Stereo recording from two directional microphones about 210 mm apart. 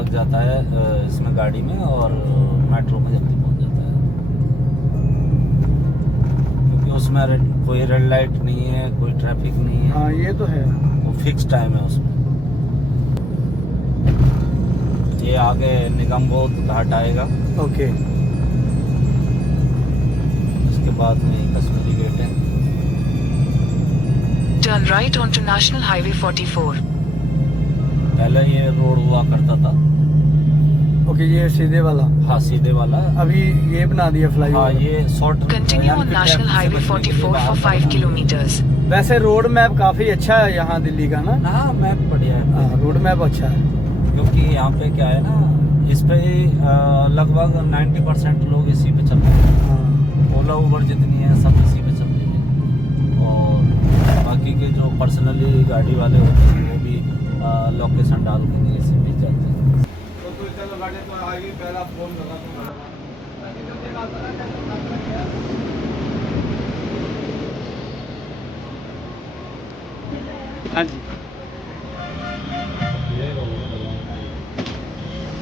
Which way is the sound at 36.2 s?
45° left (ahead or behind).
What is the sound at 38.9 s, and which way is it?
Speech, 5° right (ahead or behind).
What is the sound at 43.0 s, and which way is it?
Speech, 10° right (ahead or behind).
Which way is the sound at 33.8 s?
5° right (ahead or behind).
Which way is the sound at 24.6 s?
45° left (ahead or behind).